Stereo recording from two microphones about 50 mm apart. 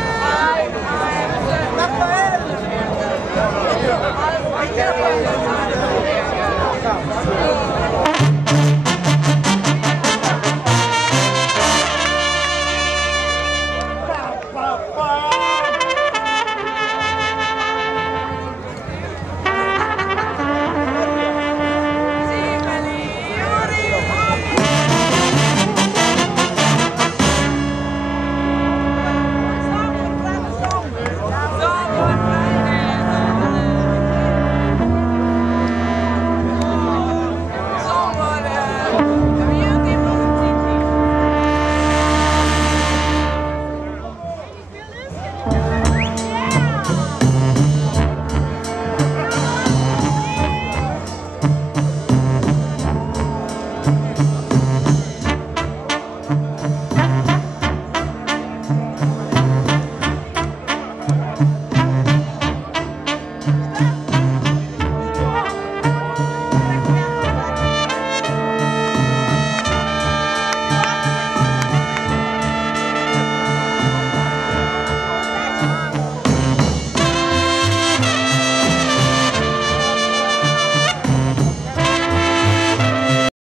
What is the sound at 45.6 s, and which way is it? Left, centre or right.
Music, left.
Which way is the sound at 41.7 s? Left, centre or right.
Centre.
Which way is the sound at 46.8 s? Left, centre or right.
Centre.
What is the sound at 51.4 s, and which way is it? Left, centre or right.
Music, centre.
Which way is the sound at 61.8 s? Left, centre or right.
Centre.